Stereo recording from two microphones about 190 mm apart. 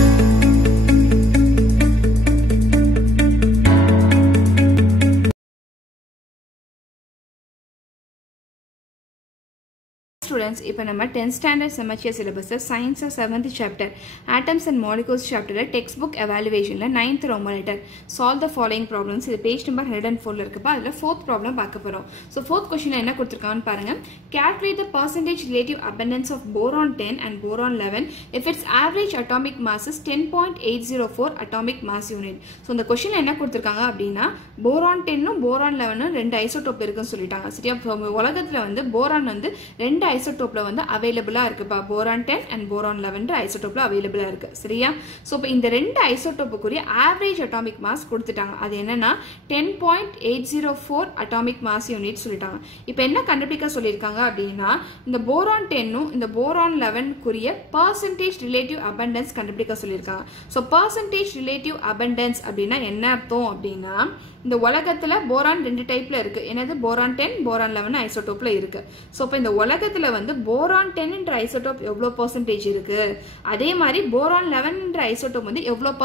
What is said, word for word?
Students, இப்போ நம்ம tenth standard semester syllabus science seventh chapter atoms and molecules சாப்டர்ல text book எவாலுவேஷன்ல ninth Roman letter solve the following problems. இது page number one oh four ல இருக்குப்பா. அதுல fourth problem பார்க்க போறோம். சோ fourth क्वेश्चनல என்ன கொடுத்திருக்கான்னு பாருங்க. Calculate the percentage relative abundance of boron ten and boron eleven if its average atomic mass is ten point eight zero four atomic mass unit. So இந்த क्वेश्चनல என்ன கொடுத்திருக்காங்க அப்படினா boron ten உம் boron eleven உம் ரெண்டு isotope இருக்குன்னு சொல்லிட்டாங்க. சரியா? உலகத்துல வந்து boron வந்து ரெண்டு ஐசோடோப்ல வந்து அவேலபிளா இருக்குப்பா. boron ten and boron eleven ஐசோடோப்ல அவேலபிளா இருக்கு. சரியா? சோ இப்போ இந்த ரெண்டு ஐசோடோப்புக்குரிய ஆவரேஜ் அட்டாமிக் மாஸ் கொடுத்துட்டாங்க. அது என்னன்னா ten point eight zero four atomic mass unit சொல்லிட்டாங்க. இப்போ என்ன கண்டுபிடிக்க சொல்லிருக்காங்க அப்படினா இந்த boron ten உம் இந்த boron eleven குரிய percentage relative abundance கண்டுபிடிக்க சொல்லிருக்காங்க. சோ percentage relative abundance அப்படினா என்ன அர்த்தம் அப்படினா இந்த உலகத்துல போரான் ரெண்டு டைப்ல இருக்கு. என்னது? boron ten boron eleven ஐசோடோப்ல இருக்கு. சோ இப்போ இந்த உலகத்துல வந்து boron ten என்ற ஐசோடோப் எவ்வளவு percentage இருக்கு, அதே மாதிரி boron eleven என்ற ஐசோடோப் வந்து எவ்வளவு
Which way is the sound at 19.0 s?
30° left (ahead or behind).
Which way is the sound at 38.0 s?
30° left (ahead or behind).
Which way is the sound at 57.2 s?
35° left (ahead or behind).